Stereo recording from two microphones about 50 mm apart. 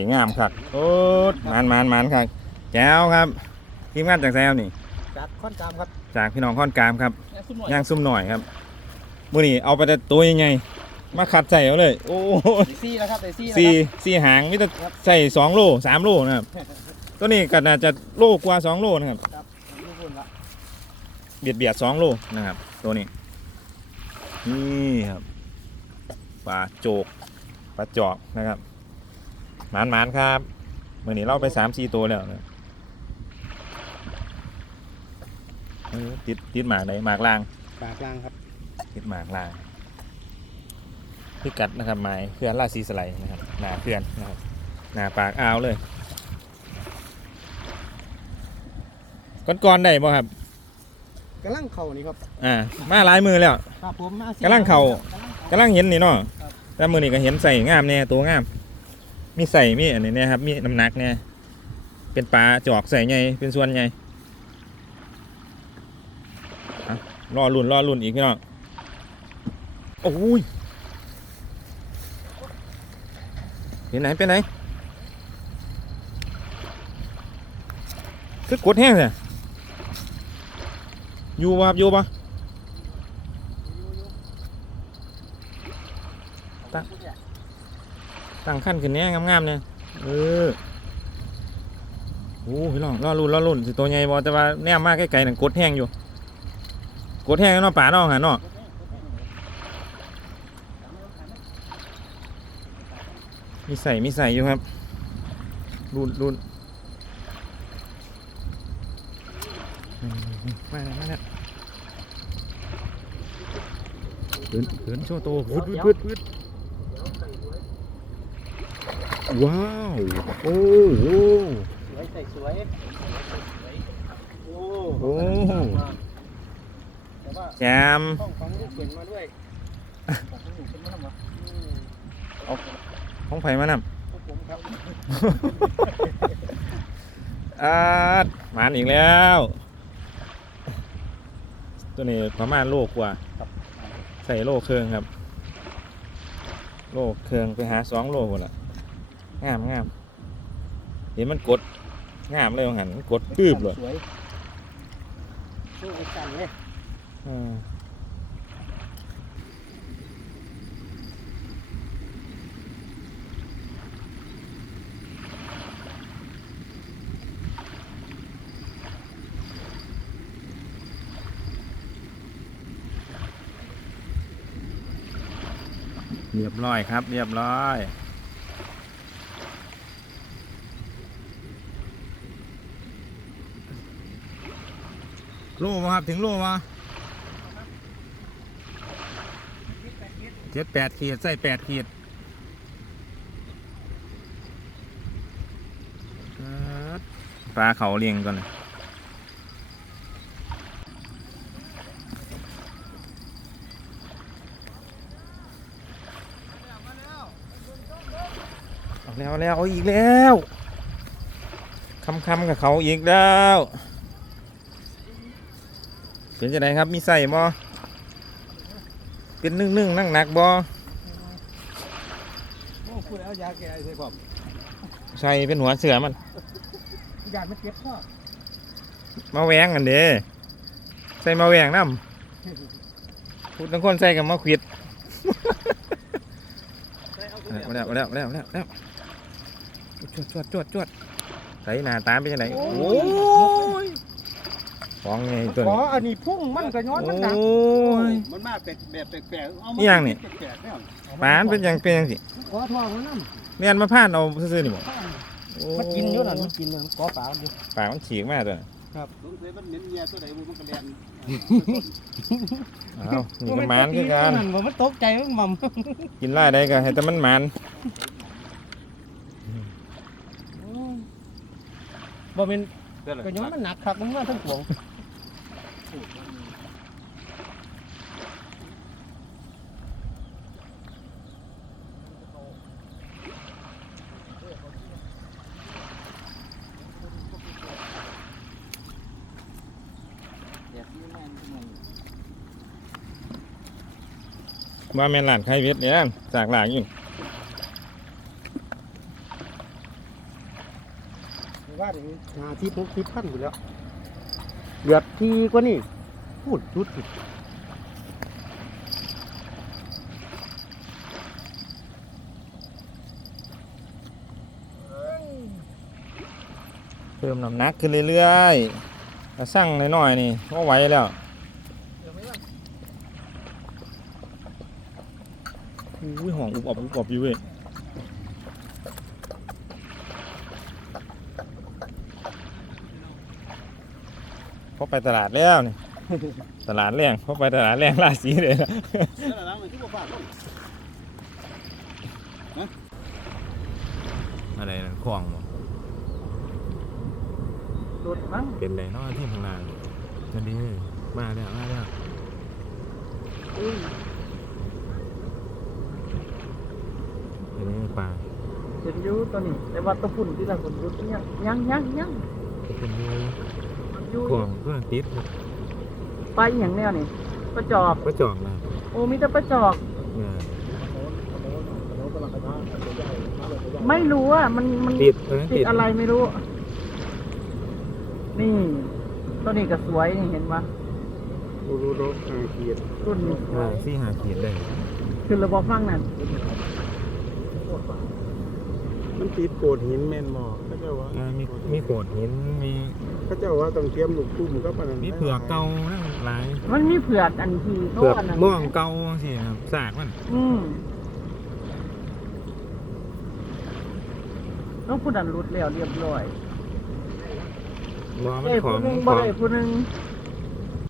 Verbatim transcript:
งามครับโอ้มันมันมันครับแจ๋วครับทีมงานจากแซวนี่จากค่อนกามครับจากพี่น้องค่อนกามครับย่างซุ่มหน่อยครับมื้อนี้เอาไปแต่ตัวยังไงมาขัดใส่เอาเลยโอ้ซี่แล้วครับซี่ซี่หางมิตรใส่สองโลสามโลนะครับตัวนี้ก็น่าจะโลกว่าสองโลนะครับเบียดเบียดสองโลนะครับตัวนี้นี่ครับปลาโจกปลาจอกนะครับหมานหมานครับเมื่อนี้เราไปสามสี่ตัวแล้วนะติดติดหมากไหนหมากล่างหมากล่างครับติดหมากล่างพิกัดนะครับหมายเขื่อนราศีสไลนะครับหนาเขื่อนนะครับหนาปากอ่าวเลยก้อนๆได้บ่ครับกำลังเข่านี่ครับอ่ามาหลายมือแล้วครับผมกำลังเข่ากำลังเห็นนี่เนาะแต่มือนี่ก็เห็นใส่งามเนี่ยตัวงามมีใส่มีอันนี้เนี่ยครับมีน้ำหนักเนี่ยเป็นปลาจอกใส่ไงเป็นส่วนไงรอลุ่นรอลุ่นอีกพี่น้องโอ้ยเป็นไหนเป็นไหนคือกดแห้งเลยอยู่ปะอยู่ปะตั้งตั้งขั้นขึ้นเนี้ยงามๆเนี่ยเออโอ้พี่น้องรอลุ่นรอลุ่นสิตัวใหญ่บอแต่ว่าแนมมากไกลๆนั่นกดแห้งอยู่กดแห้งเนาะป่าเนาะหาเนาะมีใส่มีใส่อยู่ครับรุ่นรุ่นมาแล้วมาแล้วเดินเดินโชว์โตวืดวืดวืดวืดว้าวโอ้โหสวยใส่สวยโอ้โหแจมของไผ่มานำอ่ามาอีกแล้วตัวนี้ประมาณโลกว่าใส่โลเครื่องครับโลเครื่องไปหาสองโลหมดละงามงามเห็นมันกดงามเลยหันกดปื้บเลยเรียบร้อยครับเรียบร้อยโลมาครับถึงโลมาเจ็ดแปดขีดใส่แปดขีดปลาเขาเลี้ยงก่อนแล้วแล้วอีกแล้วคำคำกับเขาอีกแล้ว เป็นจะไหนครับมีใส่บ่เป็นนึ่งนึ่งนั่งหนักบ่ใส่เป็นหัวเสือมันอยากมันเจ็บพ่อมาแหวงกันเด้ใส่มาแหวงน้ำพูดทั้งคนใส่กับมาขวิดมาแล้วมาแล้วมาแล้วมาแล้วแล้วจวดจวดจวดจวดใส่หน้าตาเป็นยังไงโอ้ยของไงตัวนี้อ๋ออันนี้พุ่งมันกระย้อนมันดังมันมาแปลกแบบแปลกๆเอามาอย่างนี้ปานเป็นอย่างเป็นอย่างสิขอทองมันน้ำเมียนมาพานเอาซื่อๆนี่บ่มันกินเยอะหน่อยมันกินเลยขอปากมันปากมันฉีกมากเลยครับสงสัยมันเหม็นเมียตัวไหนมันกระเด็นอ้าวนี่ก็หมานคือกันมันตกใจมันมั่มกินไล่ได้ก็ให้แต่มันหมานบ่เป็นก็ย้อนมันหนักครับมันมาทั้งปวงว่าแม่นหลานใครเวทเนี่ยจากหลานอยู่ว่าถึงหาที่พกที่พันอยู่แล้วเดือดทีกว่านี่พูดจุดผิดเพิ่มน้ำหนักขึ้นเรื่อยๆกระสั่งหน่อยๆนี่ก็ไหวแล้วอุ้ยหอมอุบอบอุบอบอยู่เว้ยพอไปตลาดแล้วนี่ตลาดแรงพอไปตลาดแรงราศีเลยอะไรนั่นคลองมั้งรถมั้งเป็นไรเนาะที่ทางนานั่นดีมาแล้วมาแล้วเป็นยังปลาเห็นอยู่ตอนนี้แต่ว่าตะฝุ่นที่เราคนรู้ยังยังยังยังเป็นอยู่กล่องเพื่อนติดปลาอย่างแนวนี่ปลาจอกปลาจอกนะโอ้มีแต่ปลาจอกไม่รู้อ่ะมันมันติดติดอะไรไม่รู้นี่ตัวนี้ก็สวยนี่เห็นปะดูดูดูหาเขียดรุ่นนี้สี่หาเขียดได้คือระบบฟังนั่นมันติดโขดหินแม่นหมอเขาเจ้าว่ามีมีโขดหินมีเขาเจ้าว่าต้องเตรียมลูกตุ้มก็ปานนั้นมีเผือกเก่านั่นหลายมันมีเผือกอันที่เผือกม่วงเก่าสิครับสากมันอืมต้องพูดอันรุดแล้วเรียบร้อยเอ้ยผู้นึงบ่ได้ผู้นึง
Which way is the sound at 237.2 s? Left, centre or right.
Left.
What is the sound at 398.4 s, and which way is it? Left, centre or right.
Speech, left.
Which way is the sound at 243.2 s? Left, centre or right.
Left.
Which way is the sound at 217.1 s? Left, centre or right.
Left.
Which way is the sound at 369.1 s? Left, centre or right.
Left.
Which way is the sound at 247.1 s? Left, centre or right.
Left.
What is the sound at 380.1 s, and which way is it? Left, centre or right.
Speech, left.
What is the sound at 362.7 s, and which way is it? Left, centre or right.
Vehicle, right.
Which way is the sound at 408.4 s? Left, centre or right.
Left.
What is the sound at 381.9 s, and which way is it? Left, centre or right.
Speech, right.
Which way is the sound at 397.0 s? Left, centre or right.
Left.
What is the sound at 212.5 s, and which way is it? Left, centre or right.
Speech, left.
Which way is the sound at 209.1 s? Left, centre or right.
Left.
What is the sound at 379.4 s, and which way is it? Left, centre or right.
Speech, left.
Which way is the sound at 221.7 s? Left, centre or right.
Right.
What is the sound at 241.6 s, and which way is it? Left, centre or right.
Speech, left.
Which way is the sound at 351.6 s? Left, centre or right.
Right.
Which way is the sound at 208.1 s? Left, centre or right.
Right.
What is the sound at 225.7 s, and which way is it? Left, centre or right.
Speech, left.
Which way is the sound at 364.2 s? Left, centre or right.
Left.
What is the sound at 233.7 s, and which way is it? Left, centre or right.
Speech, left.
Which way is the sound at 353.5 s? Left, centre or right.
Right.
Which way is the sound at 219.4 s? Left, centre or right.
Left.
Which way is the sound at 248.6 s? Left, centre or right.
Left.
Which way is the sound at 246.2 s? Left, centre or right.
Left.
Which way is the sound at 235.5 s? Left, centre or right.
Left.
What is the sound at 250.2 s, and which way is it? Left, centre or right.
Speech, right.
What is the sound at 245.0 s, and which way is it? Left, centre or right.
Speech, centre.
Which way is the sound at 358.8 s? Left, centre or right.
Left.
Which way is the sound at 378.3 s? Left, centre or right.
Left.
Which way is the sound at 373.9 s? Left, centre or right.
Left.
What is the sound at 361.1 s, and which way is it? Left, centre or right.
Speech, left.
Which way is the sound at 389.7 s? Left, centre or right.
Left.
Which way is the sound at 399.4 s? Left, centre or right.
Left.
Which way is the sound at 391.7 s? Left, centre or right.
Left.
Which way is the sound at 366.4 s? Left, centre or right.
Left.